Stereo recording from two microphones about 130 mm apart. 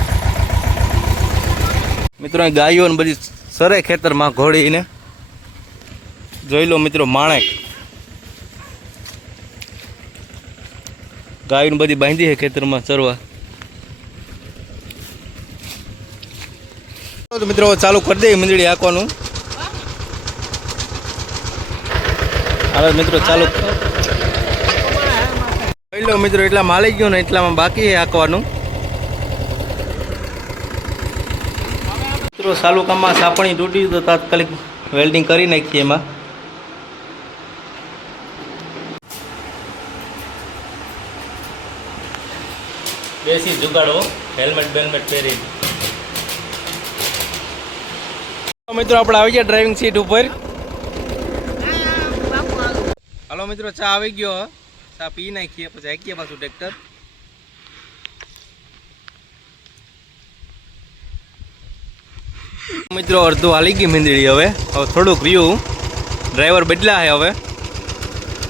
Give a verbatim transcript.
મિત્રો ગાયો ને બધી સરે ખેતરમાં ઘોડીને જોઈ લો મિત્રો માણેક ગાયો બધી બાંધી છે ખેતરમાં ચરવા. તો મિત્રો ચાલુ કરી દઈએ મંદિરે આંકવાનું. હાલો મિત્રો ચાલુ જોઈ લો મિત્રો એટલા માલી ગયો ને એટલામાં બાકી છે આંકવાનું. મિત્રો ચાલુ કામમાં સાપણી તૂટી તો તાત્કાલિક વેલ્ડિંગ કરી નાખીએ એમાં. બેસી જુગાડો હેલ્મેટ બેલ્મેટ પહેરી. મિત્રો આપણે આવી ગયા ડ્રાઇવિંગ સીટ ઉપર. હાલો મિત્રો ચા આવી ગયો, ચા પી નાખીએ પછી હાંકીએ પાછું ટ્રેક્ટર. મિત્રો અડધું હાલી ગઈ મીંદડી. હવે હવે થોડુંક રહ્યું, ડ્રાઈવર બદલા છે હવે.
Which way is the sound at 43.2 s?
35° right (ahead or behind).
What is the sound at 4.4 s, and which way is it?
Speech, 25° left (ahead or behind).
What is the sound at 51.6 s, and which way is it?
Vehicle, 65° left (ahead or behind).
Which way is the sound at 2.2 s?
10° right (ahead or behind).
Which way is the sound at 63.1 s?
10° right (ahead or behind).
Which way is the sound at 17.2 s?
Centre (ahead or behind).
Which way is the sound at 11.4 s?
5° right (ahead or behind).